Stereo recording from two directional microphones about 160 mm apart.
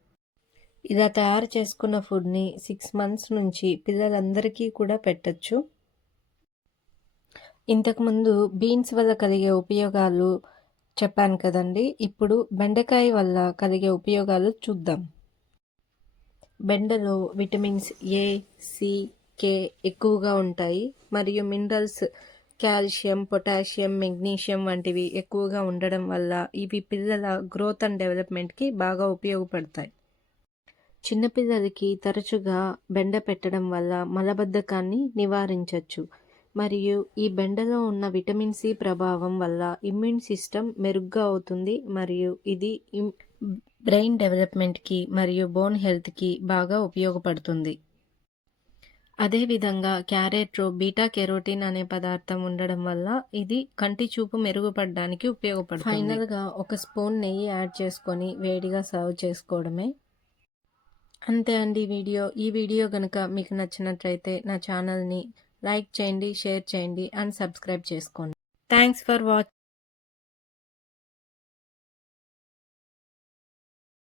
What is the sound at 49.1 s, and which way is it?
Speech, 30° left (ahead or behind).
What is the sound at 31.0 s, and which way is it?
Speech, 20° left (ahead or behind).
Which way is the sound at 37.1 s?
15° left (ahead or behind).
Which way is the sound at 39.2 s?
5° left (ahead or behind).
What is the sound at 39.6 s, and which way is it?
Speech, 20° left (ahead or behind).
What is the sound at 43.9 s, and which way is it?
Speech, 35° left (ahead or behind).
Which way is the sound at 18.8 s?
30° left (ahead or behind).